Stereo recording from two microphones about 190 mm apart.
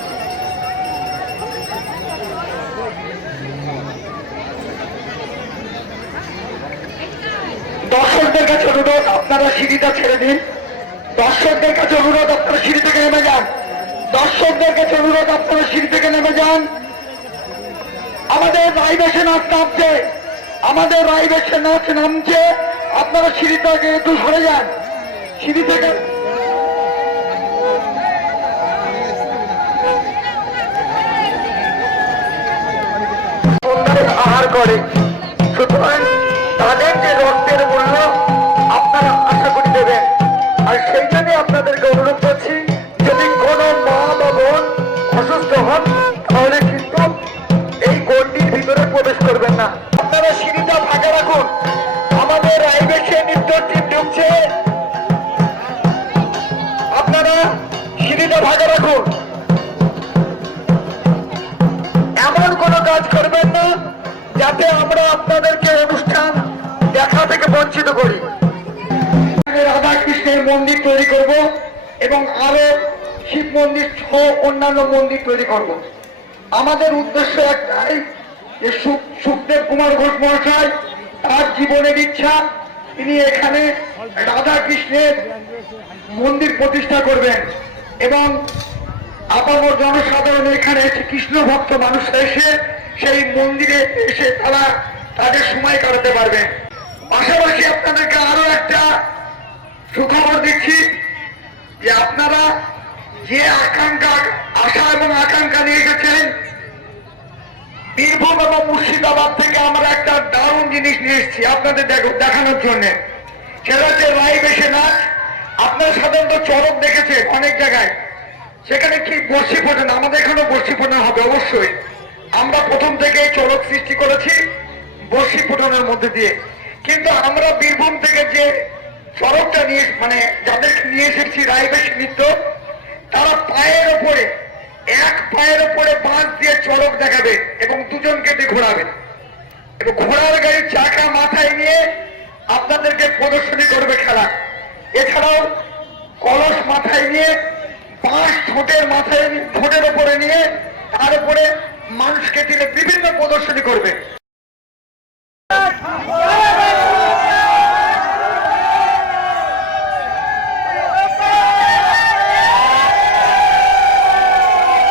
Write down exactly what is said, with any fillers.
দর্শকদের কাছে অনুরোধ, আপনারা সিঁড়িটা ছেড়ে দিন। দর্শকদের কাছে অনুরোধ, আপনারা সিঁড়ি থেকে নেমে যান। দর্শকদের কাছে অনুরোধ, আপনারা সিঁড়ি থেকে নেমে যান। আমাদের রাইবেশে নাচ নামছে, আমাদের রাইবেশে নাচ নামছে, আপনারা সিঁড়ি থেকে একটু সরে যান। সিঁড়ি থেকে আহার করে, সুতরাং তাদের যে রক্তের মূল্য আপনারা আশা করি দেবেন। আর সেই জন্য আপনাদেরকে অনুরোধ করছি, যদি কোনো মা বা বোন অসুস্থ হন তাহলে কিন্তু এই গণ্ডির ভিতরে প্রবেশ করবেন না। আপনারা সিঁড়িটা ফাঁকা রাখুন। আমাদের রাইবেশে নৃত্য টিম ঢুকছে, আপনারা সিঁড়িটা ফাঁকা রাখুন। এমন কোনো কাজ করবেন না যাতে আমরা আপনাদেরকে অনুষ্ঠান দেখা থেকে বঞ্চিত করি। রাধা কৃষ্ণের মন্দির তৈরি করব এবং আরো শিব মন্দির সহ অন্যান্য মন্দির তৈরি করব। আমাদের উদ্দেশ্য একটাই, যে সুখদেব কুমার ঘোষ মহাশয় তার জীবনের ইচ্ছা, তিনি এখানে রাধা কৃষ্ণের মন্দির প্রতিষ্ঠা করবেন এবং আপামর জনসাধারণ এখানে কৃষ্ণ ভক্ত মানুষ এসে সেই মন্দিরে এসে তারা তাদের সময় কাটাতে পারবেন। পাশাপাশি আপনাদেরকে আরো একটা সুখবর দিচ্ছি, যে আপনারা যে আকাঙ্ক্ষা আশা এবং আকাঙ্ক্ষা নিয়ে এসেছেন, বীরভূম এবং মুর্শিদাবাদ থেকে আমরা একটা দারুণ জিনিস নিয়ে এসেছি আপনাদের দেখানোর জন্য। সেটা হচ্ছে রাইবেশে নাচ। আপনারা সাধারণত চড়ক দেখেছেন অনেক জায়গায়, সেখানে কি বর্ষি ফোটান, আমাদের এখানে বর্ষি ফোটানো হবে অবশ্যই। আমরা প্রথম থেকে চড়ক সৃষ্টি করেছি বর্ষি ফোটানোর মধ্যে দিয়ে, কিন্তু আমরা বীরভূম থেকে যে চড়কটা নিয়ে মানে যাদেরকে নিয়ে এসেছি রাইবেশে নৃত্য, তারা পায়ের ওপরে এক পায়ের ওপরে বাঁশ দিয়ে চড়ক দেখাবে এবং দুজনকে দিয়ে ঘোরাবে এবং ঘোড়ার গাড়ির চাকা মাথায় নিয়ে আপনাদেরকে প্রদর্শনী করবে খেলা। এছাড়াও কলস মাথায় নিয়ে বাঁশ ঠোঁটের মাথায় ঠোঁটের ওপরে নিয়ে তার উপরে মানুষকে দিলে বিভিন্ন প্রদর্শনী করবে।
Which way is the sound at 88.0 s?
45° left (ahead or behind).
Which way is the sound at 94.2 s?
50° left (ahead or behind).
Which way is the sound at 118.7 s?
50° left (ahead or behind).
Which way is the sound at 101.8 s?
55° left (ahead or behind).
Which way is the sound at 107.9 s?
40° left (ahead or behind).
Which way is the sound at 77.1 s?
25° left (ahead or behind).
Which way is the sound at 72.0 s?
40° left (ahead or behind).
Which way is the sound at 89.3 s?
45° left (ahead or behind).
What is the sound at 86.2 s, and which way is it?
A man's voice, 40° left (ahead or behind).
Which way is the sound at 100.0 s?
50° left (ahead or behind).